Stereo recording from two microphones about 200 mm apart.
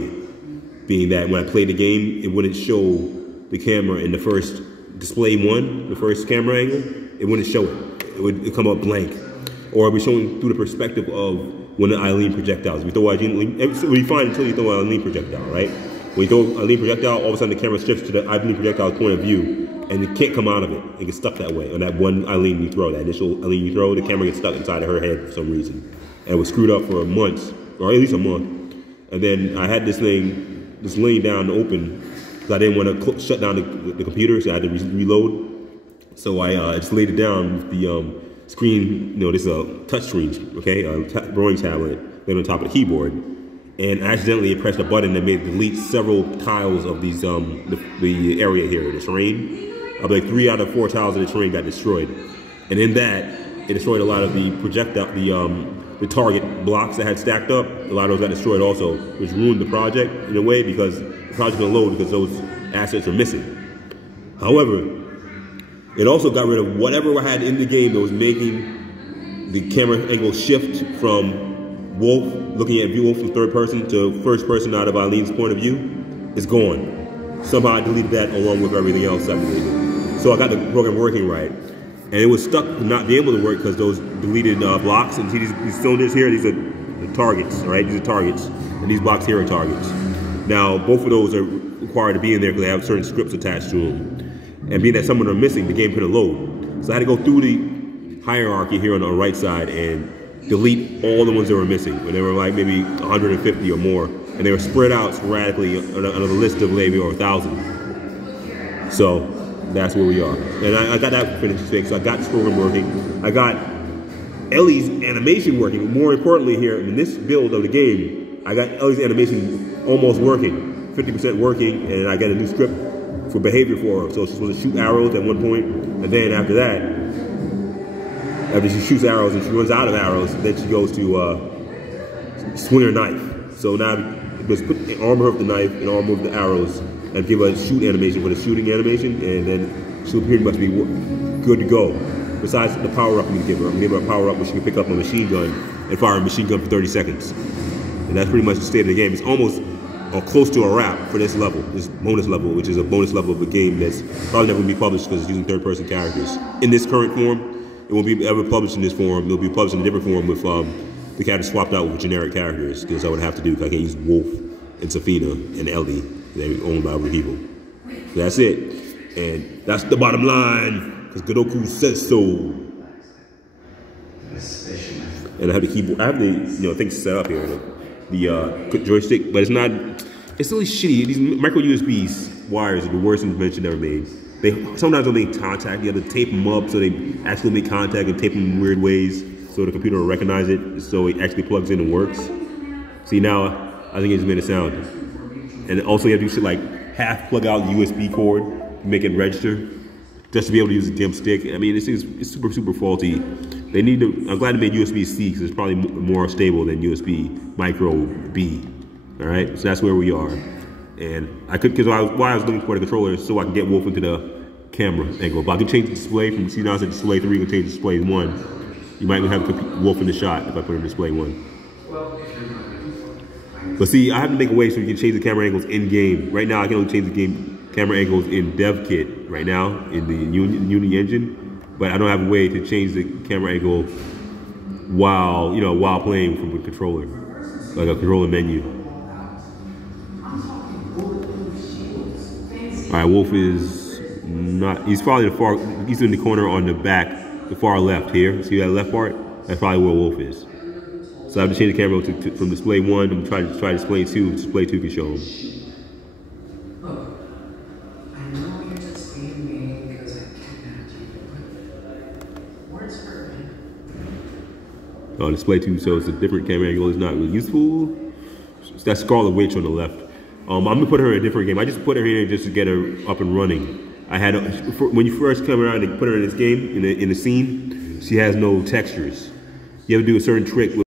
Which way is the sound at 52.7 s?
20° right (ahead or behind).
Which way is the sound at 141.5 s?
15° right (ahead or behind).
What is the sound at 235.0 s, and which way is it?
A man's voice, 5° right (ahead or behind).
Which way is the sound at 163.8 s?
15° right (ahead or behind).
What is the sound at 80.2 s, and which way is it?
A man's voice, 20° right (ahead or behind).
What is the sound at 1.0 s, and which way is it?
A man's voice, 20° right (ahead or behind).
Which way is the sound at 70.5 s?
20° right (ahead or behind).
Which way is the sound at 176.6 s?
10° right (ahead or behind).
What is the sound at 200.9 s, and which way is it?
A man's voice, centre (ahead or behind).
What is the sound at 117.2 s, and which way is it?
A man's voice, 15° right (ahead or behind).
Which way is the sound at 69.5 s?
25° right (ahead or behind).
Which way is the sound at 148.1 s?
15° right (ahead or behind).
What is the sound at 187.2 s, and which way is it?
A man's voice, 15° right (ahead or behind).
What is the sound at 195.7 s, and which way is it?
A man's voice, 5° right (ahead or behind).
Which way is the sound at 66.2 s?
25° right (ahead or behind).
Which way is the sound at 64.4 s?
25° right (ahead or behind).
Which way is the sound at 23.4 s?
20° right (ahead or behind).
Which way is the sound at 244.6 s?
Centre (ahead or behind).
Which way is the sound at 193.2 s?
5° right (ahead or behind).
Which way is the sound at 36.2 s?
20° right (ahead or behind).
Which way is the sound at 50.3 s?
20° right (ahead or behind).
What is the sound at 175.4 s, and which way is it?
A man's voice, 20° right (ahead or behind).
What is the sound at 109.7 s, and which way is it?
A man's voice, 20° right (ahead or behind).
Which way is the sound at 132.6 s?
15° right (ahead or behind).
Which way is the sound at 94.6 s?
15° right (ahead or behind).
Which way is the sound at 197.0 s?
5° right (ahead or behind).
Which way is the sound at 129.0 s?
15° right (ahead or behind).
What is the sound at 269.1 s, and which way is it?
A man's voice, centre (ahead or behind).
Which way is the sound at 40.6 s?
20° right (ahead or behind).